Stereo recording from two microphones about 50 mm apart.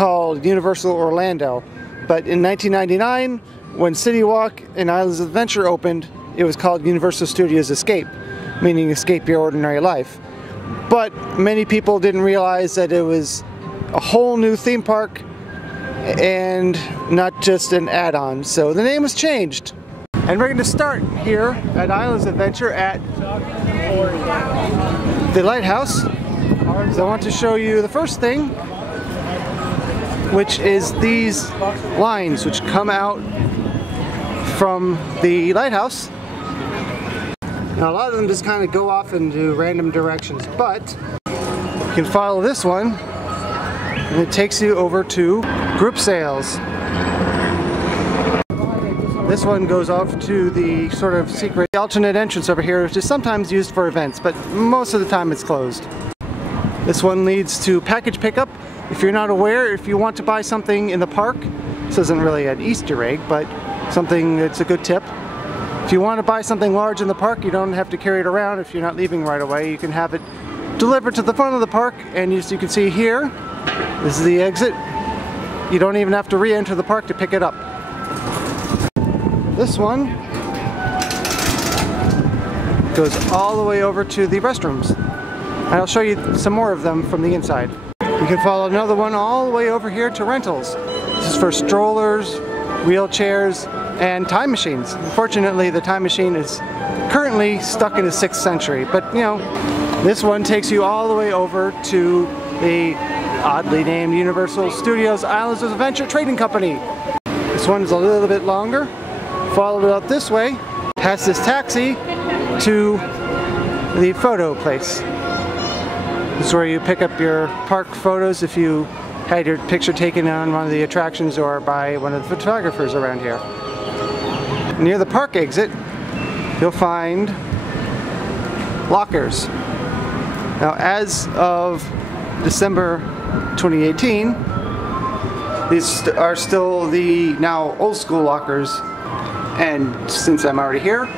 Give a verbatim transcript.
called Universal Orlando. But in nineteen ninety-nine, when City Walk and Islands of Adventure opened, it was called Universal Studios Escape, meaning escape your ordinary life. But many people didn't realize that it was a whole new theme park and not just an add-on. So the name was changed. And we're going to start here at Islands Adventure at the lighthouse. So I want to show you the first thing, which is these lines which come out from the lighthouse. Now a lot of them just kind of go off into random directions, but you can follow this one and it takes you over to group sales. This one goes off to the sort of secret alternate entrance over here, which is sometimes used for events, but most of the time it's closed. This one leads to package pickup. If you're not aware, if you want to buy something in the park, this isn't really an Easter egg, but something that's a good tip. If you want to buy something large in the park, you don't have to carry it around if you're not leaving right away. You can have it delivered to the front of the park, and as you can see here, this is the exit. You don't even have to re-enter the park to pick it up. This one goes all the way over to the restrooms. And I'll show you some more of them from the inside. You can follow another one all the way over here to rentals. This is for strollers, wheelchairs, and time machines. Unfortunately, the time machine is currently stuck in the sixth century, but you know, this one takes you all the way over to the oddly named Universal Studios Islands of Adventure Trading Company. This one is a little bit longer. Follow it out this way, past this taxi, to the photo place. This is where you pick up your park photos if you had your picture taken on one of the attractions or by one of the photographers around here. Near the park exit, you'll find lockers. Now, as of December twenty eighteen, these are still the now old school lockers, and since I'm already here,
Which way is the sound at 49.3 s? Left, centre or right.
Centre.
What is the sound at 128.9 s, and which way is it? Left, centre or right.
Speech, centre.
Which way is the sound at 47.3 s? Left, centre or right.
Left.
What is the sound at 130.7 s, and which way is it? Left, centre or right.
Speech, centre.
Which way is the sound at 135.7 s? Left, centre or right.
Centre.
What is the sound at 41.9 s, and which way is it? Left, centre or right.
Speech, centre.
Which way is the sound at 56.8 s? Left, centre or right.
Centre.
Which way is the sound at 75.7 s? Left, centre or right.
Centre.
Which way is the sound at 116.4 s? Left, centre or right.
Centre.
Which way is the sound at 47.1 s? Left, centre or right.
Left.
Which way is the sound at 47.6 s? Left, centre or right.
Left.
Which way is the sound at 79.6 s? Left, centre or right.
Centre.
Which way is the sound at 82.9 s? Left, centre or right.
Centre.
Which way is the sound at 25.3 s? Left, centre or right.
Centre.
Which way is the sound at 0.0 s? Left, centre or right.
Centre.